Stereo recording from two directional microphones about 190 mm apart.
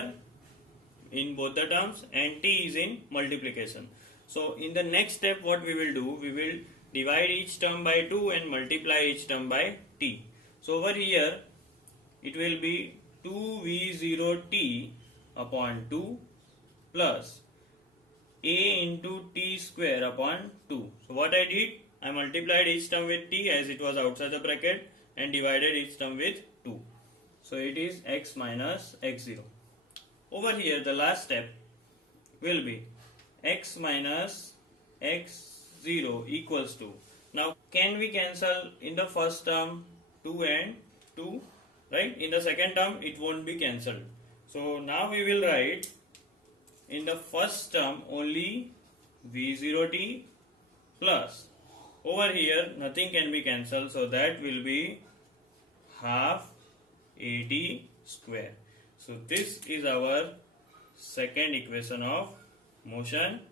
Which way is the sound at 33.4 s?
55° left (ahead or behind).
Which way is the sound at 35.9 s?
55° left (ahead or behind).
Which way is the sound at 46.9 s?
45° left (ahead or behind).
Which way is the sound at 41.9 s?
45° left (ahead or behind).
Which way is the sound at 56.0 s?
55° left (ahead or behind).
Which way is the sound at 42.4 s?
45° left (ahead or behind).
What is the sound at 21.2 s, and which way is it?
Speech, 50° left (ahead or behind).